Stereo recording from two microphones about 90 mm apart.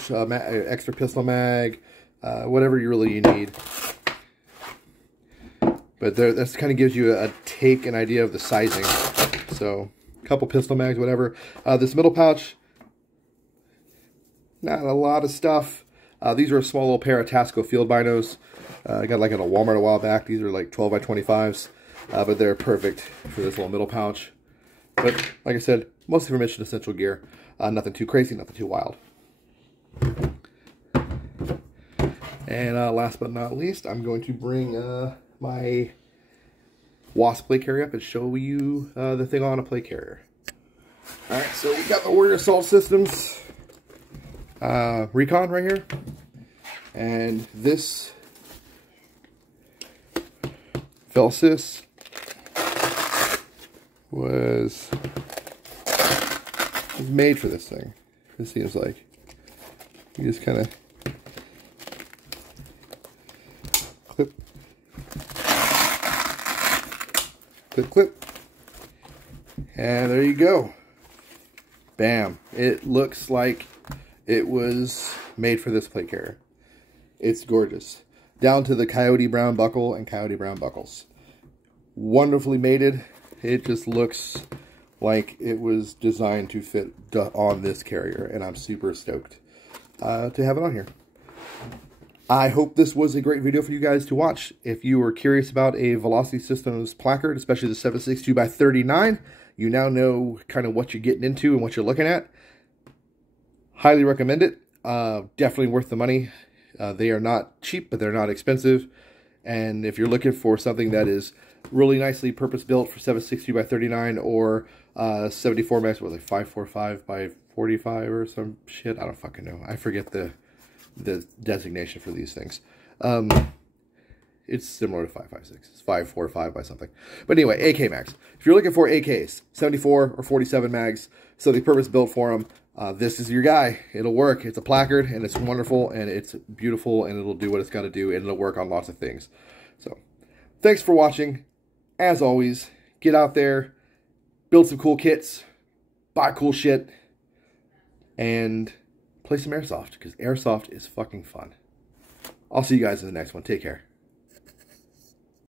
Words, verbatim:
uh, extra pistol mag, uh, whatever you really you need. But there, this kind of gives you a take, an idea of the sizing. So, a couple pistol mags, whatever. Uh, this middle pouch, not a lot of stuff. Uh, these are a small little pair of Tasco field binos. Uh, I got like at a Walmart a while back. These are like twelve by twenty-fives, uh, but they're perfect for this little middle pouch. But like I said, mostly for mission essential gear. Uh, nothing too crazy, nothing too wild. And uh, last but not least, I'm going to bring uh, my Wasp plate carrier up and show you uh, the thing on a plate carrier. Alright, so we got the Warrior Assault Systems uh, Recon right here. And this Velsys was, was made for this thing, it seems like. You just kind of clip, clip, clip, and there you go. Bam. It looks like it was made for this plate carrier. It's gorgeous. Down to the Coyote Brown buckle and Coyote Brown buckles. Wonderfully mated. It just looks like it was designed to fit on this carrier, and I'm super stoked uh, to have it on here. I hope this was a great video for you guys to watch. If you were curious about a Velocity Systems placard, especially the seven sixty-two by thirty-nine, you now know kind of what you're getting into and what you're looking at. Highly recommend it. Uh, definitely worth the money. Uh, they are not cheap, but they're not expensive. And if you're looking for something that is really nicely purpose-built for seven sixty-two by thirty-nine or uh, seventy-four max, what, like five forty-five by forty-five or some shit, I don't fucking know. I forget the the designation for these things. Um, it's similar to five fifty-six. It's five forty-five by something. But anyway, A K mags. If you're looking for A Ks, seventy-four or forty-seven mags, so the purpose-built for them, uh, this is your guy. It'll work. It's a placard, and it's wonderful, and it's beautiful, and it'll do what it's got to do, and it'll work on lots of things. So, thanks for watching. As always, get out there, build some cool kits, buy cool shit, and play some airsoft, because airsoft is fucking fun. I'll see you guys in the next one. Take care.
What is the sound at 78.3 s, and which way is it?
Speech, 45° right (ahead or behind).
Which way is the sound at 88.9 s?
65° right (ahead or behind).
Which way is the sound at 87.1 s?
40° right (ahead or behind).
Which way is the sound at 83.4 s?
10° right (ahead or behind).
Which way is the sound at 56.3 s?
20° right (ahead or behind).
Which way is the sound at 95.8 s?
15° right (ahead or behind).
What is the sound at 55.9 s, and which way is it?
Crushing, 15° right (ahead or behind).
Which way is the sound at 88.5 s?
60° right (ahead or behind).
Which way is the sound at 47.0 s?
75° right (ahead or behind).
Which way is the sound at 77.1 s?
60° right (ahead or behind).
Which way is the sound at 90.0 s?
40° right (ahead or behind).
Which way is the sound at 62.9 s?
25° left (ahead or behind).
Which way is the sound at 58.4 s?
80° right.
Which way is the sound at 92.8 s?
70° right (ahead or behind).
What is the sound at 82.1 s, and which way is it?
Speech, 60° right (ahead or behind).